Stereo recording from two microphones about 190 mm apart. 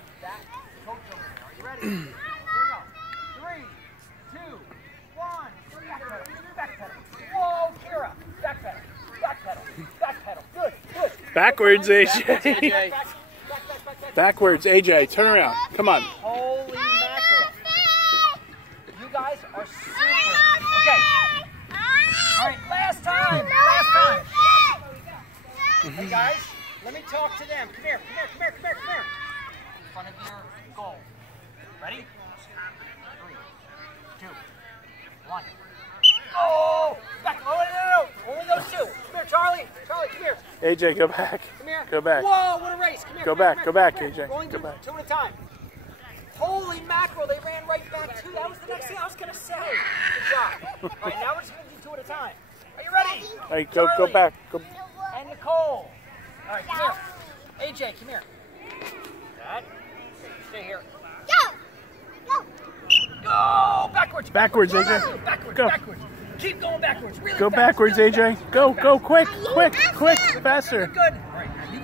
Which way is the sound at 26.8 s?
55° left (ahead or behind).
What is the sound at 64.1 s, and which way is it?
Speech, 15° left (ahead or behind).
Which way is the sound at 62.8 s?
Centre (ahead or behind).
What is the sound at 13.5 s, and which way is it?
Speech, 25° left (ahead or behind).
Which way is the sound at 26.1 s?
40° left (ahead or behind).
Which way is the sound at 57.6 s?
25° left (ahead or behind).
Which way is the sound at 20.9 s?
5° right (ahead or behind).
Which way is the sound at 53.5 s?
15° left (ahead or behind).